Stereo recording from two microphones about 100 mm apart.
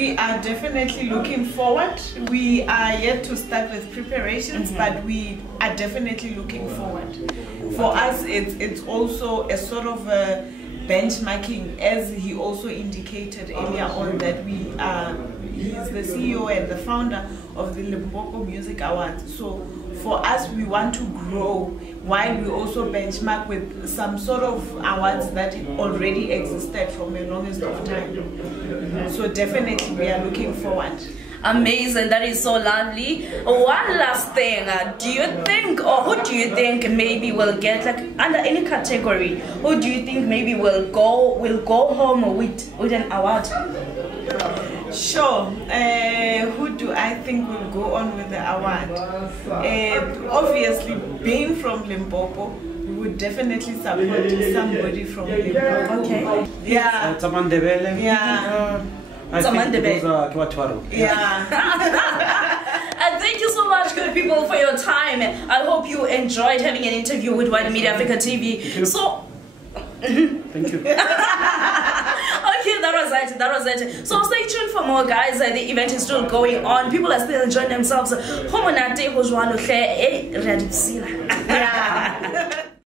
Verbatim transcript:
We are definitely looking forward. We are yet to start with preparations, mm-hmm. but we are definitely looking forward. For us, it's, it's also a sort of a benchmarking, as he also indicated earlier on, that we are, he's the C E O and the founder of the Limpopo Music Awards. So for us, we want to grow while we also benchmark with some sort of awards that already existed from the longest of time. Mm-hmm. So definitely we are looking forward. Amazing, that is so lovely. One last thing, uh, do you think, or who do you think maybe will get, like, under any category, who do you think maybe will go will go home with with an award? Sure. Uh, who do I think will go on with the award? Uh, obviously, being from Limpopo, we would definitely support somebody from Limpopo. Okay. Yeah. Yeah. I think those are Kiwatwaro. Yeah. And thank you so much, good people, for your time. I hope you enjoyed having an interview with Wider Media Africa T V. So, thank you. Okay, that was it. That was it. So stay tuned for more, guys. Uh, the event is still going on. People are still enjoying themselves. Yeah.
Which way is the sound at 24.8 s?
5° right (ahead or behind).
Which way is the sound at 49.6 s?
10° right (ahead or behind).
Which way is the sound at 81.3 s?
Centre (ahead or behind).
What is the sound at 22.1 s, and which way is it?
A woman's voice, 5° right (ahead or behind).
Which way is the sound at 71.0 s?
5° right (ahead or behind).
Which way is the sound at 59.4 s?
15° right (ahead or behind).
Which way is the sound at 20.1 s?
5° right (ahead or behind).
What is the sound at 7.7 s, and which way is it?
A woman's voice, 10° right (ahead or behind).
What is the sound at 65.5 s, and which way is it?
A woman's voice, 10° right (ahead or behind).